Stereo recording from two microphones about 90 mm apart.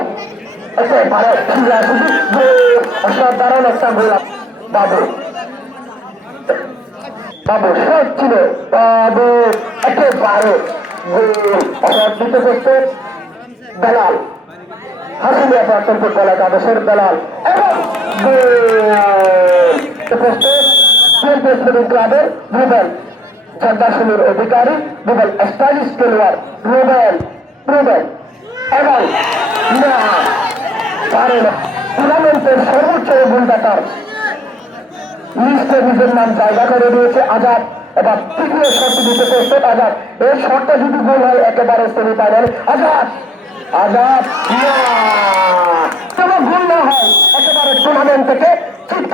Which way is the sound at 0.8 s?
40° right (ahead or behind).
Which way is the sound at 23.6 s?
55° right (ahead or behind).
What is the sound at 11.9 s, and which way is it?
Speech, 40° right (ahead or behind).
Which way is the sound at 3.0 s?
55° right (ahead or behind).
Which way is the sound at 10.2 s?
35° right (ahead or behind).